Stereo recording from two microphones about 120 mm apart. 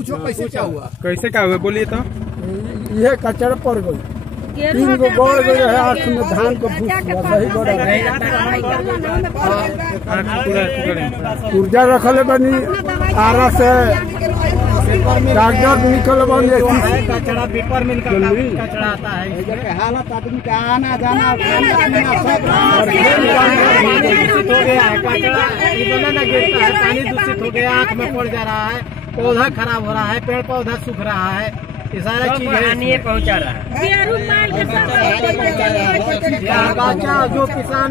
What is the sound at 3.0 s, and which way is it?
Speech, centre (ahead or behind).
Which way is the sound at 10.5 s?
10° right (ahead or behind).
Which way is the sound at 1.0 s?
15° right (ahead or behind).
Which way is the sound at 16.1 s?
Centre (ahead or behind).